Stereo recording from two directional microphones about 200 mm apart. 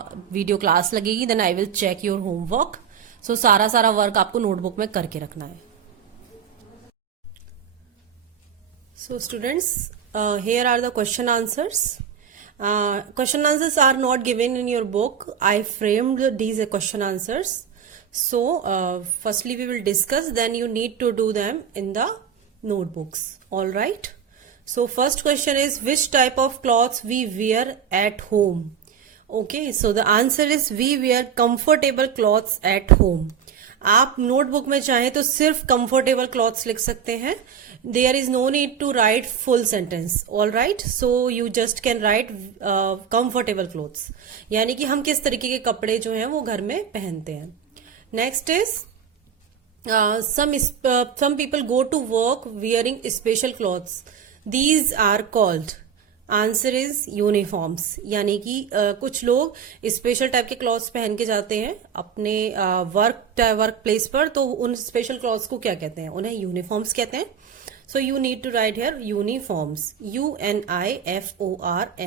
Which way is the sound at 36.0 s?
40° right (ahead or behind).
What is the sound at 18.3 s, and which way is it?
A woman's voice, 40° right (ahead or behind).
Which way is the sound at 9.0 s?
45° right (ahead or behind).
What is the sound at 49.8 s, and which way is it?
A woman's voice, 40° right (ahead or behind).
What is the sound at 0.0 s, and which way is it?
A woman's voice, 45° right (ahead or behind).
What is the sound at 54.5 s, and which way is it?
A woman's voice, 40° right (ahead or behind).